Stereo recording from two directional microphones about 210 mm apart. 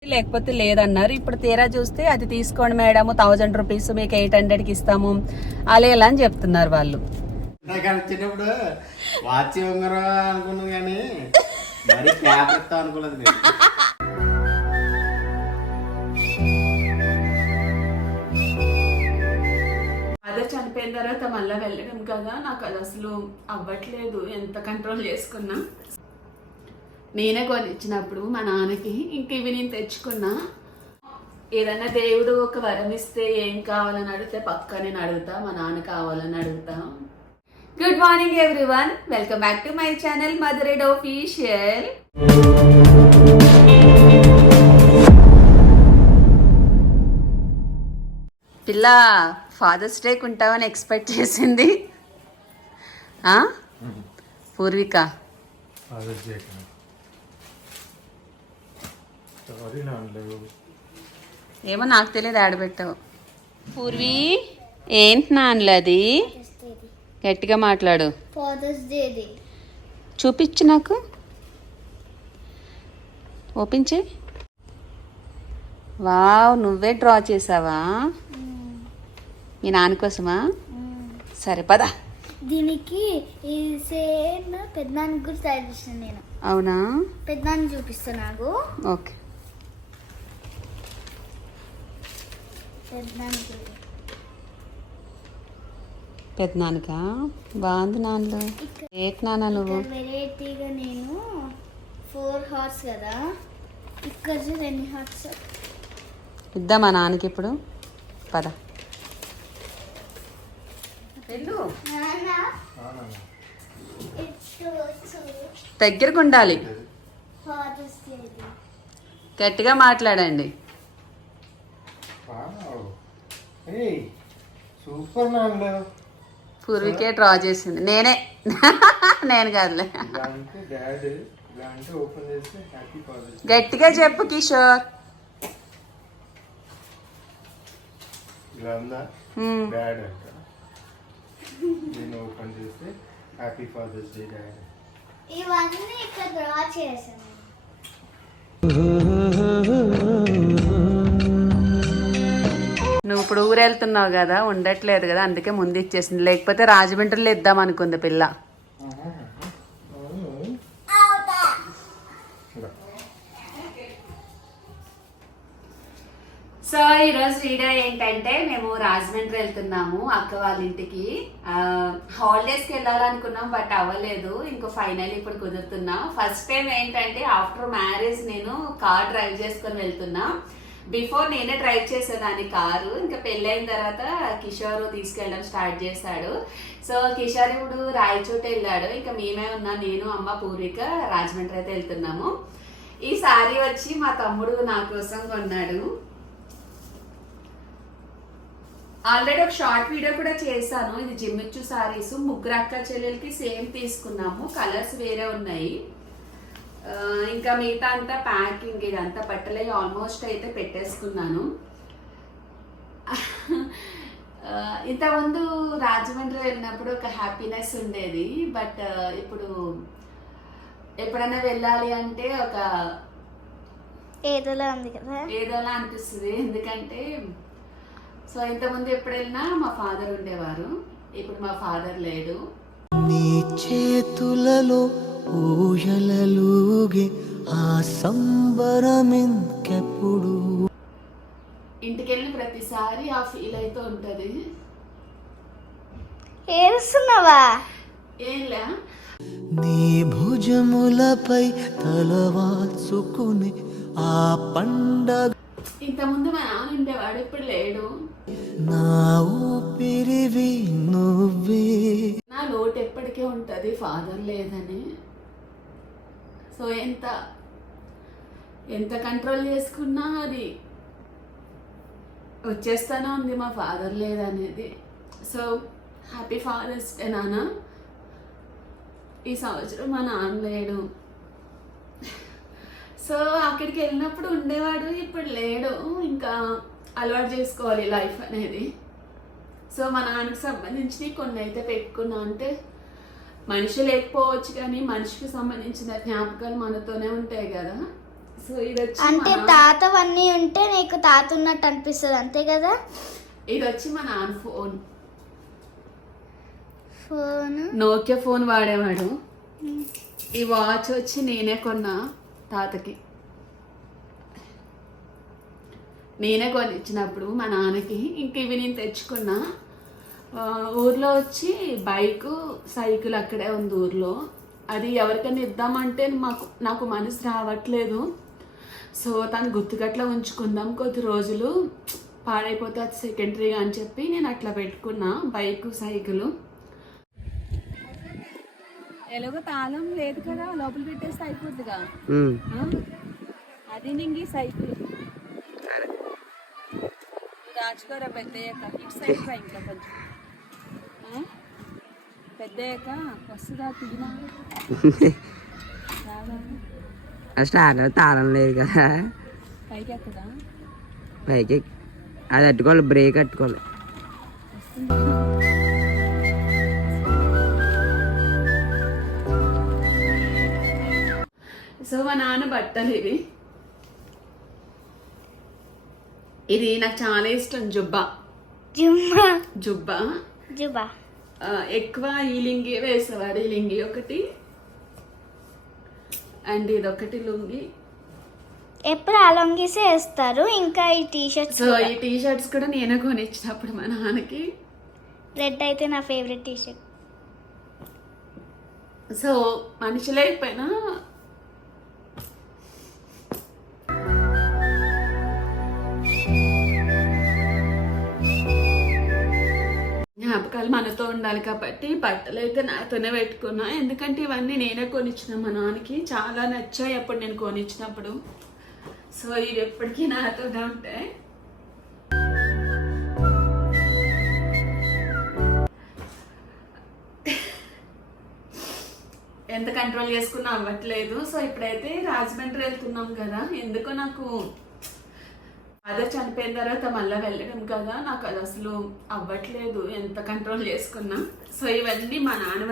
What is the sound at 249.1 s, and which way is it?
Music, centre (ahead or behind).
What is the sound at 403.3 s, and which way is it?
Music, 10° left (ahead or behind).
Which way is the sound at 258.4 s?
Centre (ahead or behind).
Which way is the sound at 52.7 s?
15° left (ahead or behind).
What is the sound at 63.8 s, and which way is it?
A woman's voice, centre (ahead or behind).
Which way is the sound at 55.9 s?
5° left (ahead or behind).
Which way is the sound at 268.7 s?
Centre (ahead or behind).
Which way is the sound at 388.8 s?
10° left (ahead or behind).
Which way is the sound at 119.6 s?
20° left (ahead or behind).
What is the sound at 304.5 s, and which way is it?
A woman's voice, 5° left (ahead or behind).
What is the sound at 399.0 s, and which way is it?
A woman's voice, 5° left (ahead or behind).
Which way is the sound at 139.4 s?
10° left (ahead or behind).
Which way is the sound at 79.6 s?
Centre (ahead or behind).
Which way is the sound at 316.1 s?
5° left (ahead or behind).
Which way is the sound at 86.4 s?
10° right (ahead or behind).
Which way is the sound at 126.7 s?
20° left (ahead or behind).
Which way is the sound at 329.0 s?
5° left (ahead or behind).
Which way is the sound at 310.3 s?
Centre (ahead or behind).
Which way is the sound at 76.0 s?
Centre (ahead or behind).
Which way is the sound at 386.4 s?
Centre (ahead or behind).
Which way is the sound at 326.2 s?
5° left (ahead or behind).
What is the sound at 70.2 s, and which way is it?
A woman's voice, centre (ahead or behind).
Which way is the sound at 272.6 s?
Centre (ahead or behind).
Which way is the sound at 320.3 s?
5° left (ahead or behind).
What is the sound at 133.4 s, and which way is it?
A woman's voice, 15° left (ahead or behind).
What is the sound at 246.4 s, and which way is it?
A child's voice, 10° left (ahead or behind).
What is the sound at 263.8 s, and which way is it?
A woman's voice, centre (ahead or behind).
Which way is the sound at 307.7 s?
5° left (ahead or behind).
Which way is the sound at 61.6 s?
25° left (ahead or behind).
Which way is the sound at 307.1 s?
20° left (ahead or behind).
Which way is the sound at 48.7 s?
20° left (ahead or behind).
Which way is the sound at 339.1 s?
Centre (ahead or behind).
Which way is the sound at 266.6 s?
Centre (ahead or behind).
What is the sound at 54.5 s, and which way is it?
A woman's voice, 15° left (ahead or behind).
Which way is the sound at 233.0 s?
Centre (ahead or behind).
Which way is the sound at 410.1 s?
5° left (ahead or behind).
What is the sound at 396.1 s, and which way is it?
A woman's voice, 5° left (ahead or behind).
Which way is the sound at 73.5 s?
Centre (ahead or behind).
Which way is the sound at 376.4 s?
Centre (ahead or behind).